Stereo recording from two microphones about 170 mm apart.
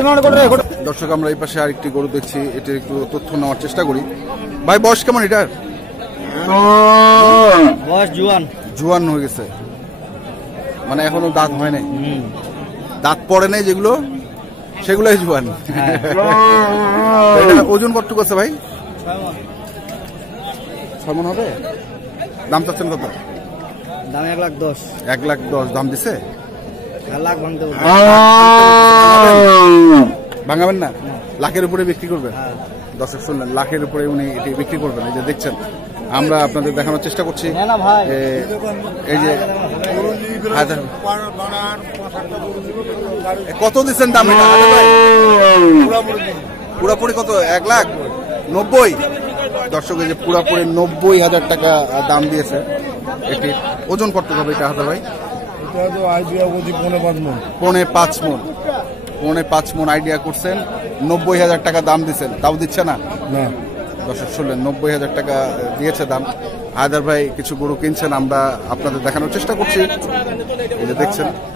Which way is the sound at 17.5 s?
10° left (ahead or behind).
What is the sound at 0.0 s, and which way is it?
Cattle, 15° left (ahead or behind).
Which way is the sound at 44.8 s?
50° left (ahead or behind).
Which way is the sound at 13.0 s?
Centre (ahead or behind).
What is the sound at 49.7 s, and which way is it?
A man's voice, centre (ahead or behind).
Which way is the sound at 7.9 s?
50° left (ahead or behind).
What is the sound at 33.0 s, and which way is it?
A man's voice, 15° left (ahead or behind).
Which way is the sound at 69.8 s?
55° left (ahead or behind).